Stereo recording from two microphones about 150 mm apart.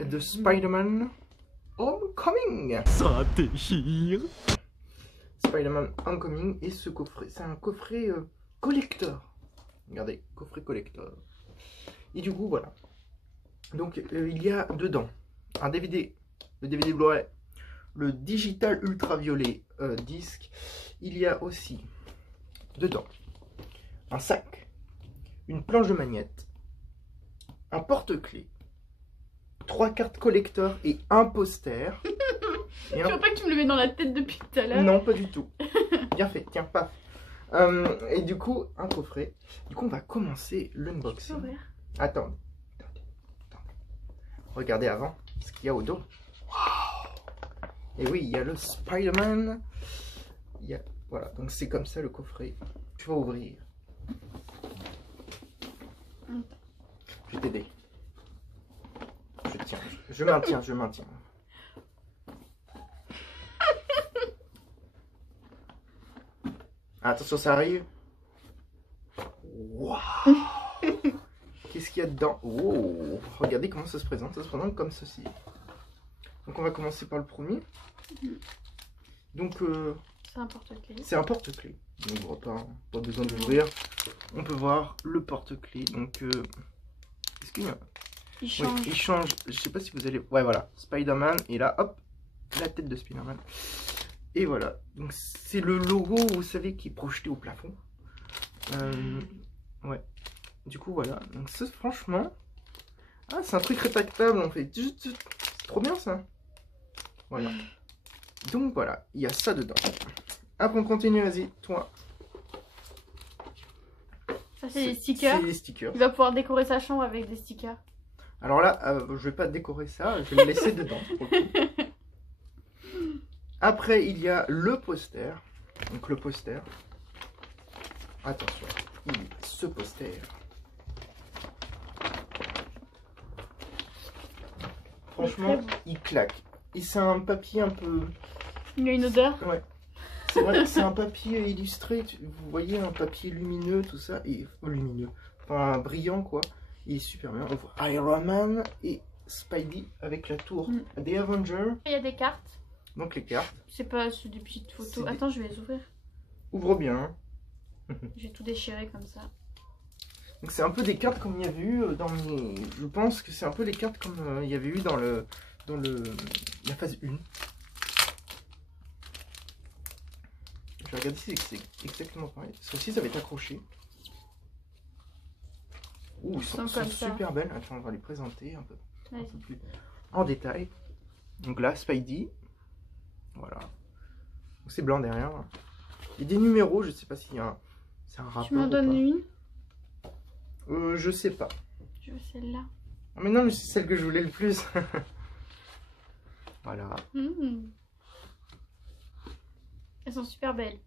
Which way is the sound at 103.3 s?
20° left (ahead or behind).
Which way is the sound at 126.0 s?
20° left (ahead or behind).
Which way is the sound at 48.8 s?
5° left (ahead or behind).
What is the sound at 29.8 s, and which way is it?
Speech, 15° left (ahead or behind).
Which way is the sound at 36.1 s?
15° left (ahead or behind).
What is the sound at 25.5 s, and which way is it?
Speech, 15° left (ahead or behind).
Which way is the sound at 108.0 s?
15° left (ahead or behind).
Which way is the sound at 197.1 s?
5° right (ahead or behind).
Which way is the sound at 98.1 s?
15° left (ahead or behind).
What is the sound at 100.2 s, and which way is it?
Speech, 15° left (ahead or behind).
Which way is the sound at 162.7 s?
15° left (ahead or behind).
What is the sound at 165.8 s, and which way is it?
Speech, centre (ahead or behind).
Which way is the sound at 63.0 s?
15° right (ahead or behind).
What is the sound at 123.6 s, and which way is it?
Speech, 15° left (ahead or behind).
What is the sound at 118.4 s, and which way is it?
Speech, 15° left (ahead or behind).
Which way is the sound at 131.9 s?
10° left (ahead or behind).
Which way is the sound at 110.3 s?
20° left (ahead or behind).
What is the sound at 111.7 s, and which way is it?
Speech, 15° left (ahead or behind).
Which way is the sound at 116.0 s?
10° right (ahead or behind).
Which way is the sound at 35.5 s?
10° right (ahead or behind).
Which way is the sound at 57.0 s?
20° left (ahead or behind).